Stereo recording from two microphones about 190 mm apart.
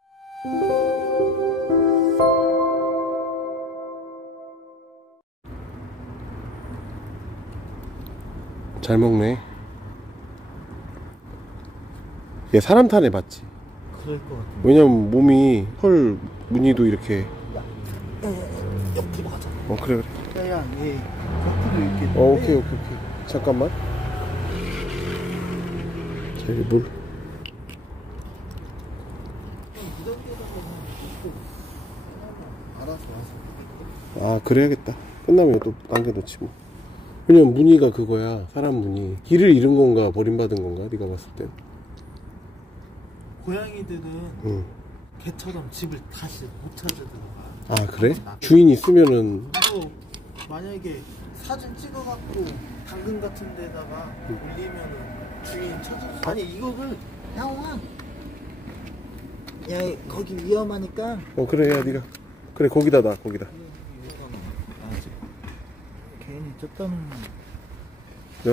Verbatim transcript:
잘 먹네. 얘 사람 타네 맞지? 그럴 것 같아. 왜냐면 몸이 털 무늬도 이렇게. 야, 야, 야, 야, 옆으로 가자. 어 그래 그래. 야야, 얘 옆으로 이렇게. 어 오케이 오케이 오케이. 잠깐만. 자 여기 물. 알았어 알았어. 아 그래야겠다. 끝나면 또 남겨놓지 뭐. 왜냐면 무늬가 그거야. 사람 무늬. 길을 잃은 건가 버림받은 건가 네가 봤을 때. 고양이들은 응. 개처럼 집을 다시 못 찾으더라고. 아 그래? 주인 있으면은 또 만약에 사진 찍어갖고 당근 같은 데다가 응. 올리면은 주인 찾을 수. 아니 이거를 형아 야 거기 위험하니까. 어 그래 야 니가 그래 거기다 놔 거기다. 괜히 쪘다는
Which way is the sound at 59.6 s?
40° left (ahead or behind).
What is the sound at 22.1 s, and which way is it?
Speech, 20° left (ahead or behind).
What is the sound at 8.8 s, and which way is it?
Speech, centre (ahead or behind).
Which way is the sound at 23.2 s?
20° left (ahead or behind).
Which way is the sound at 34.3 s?
25° left (ahead or behind).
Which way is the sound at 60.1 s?
25° left (ahead or behind).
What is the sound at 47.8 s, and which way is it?
Speech, 30° left (ahead or behind).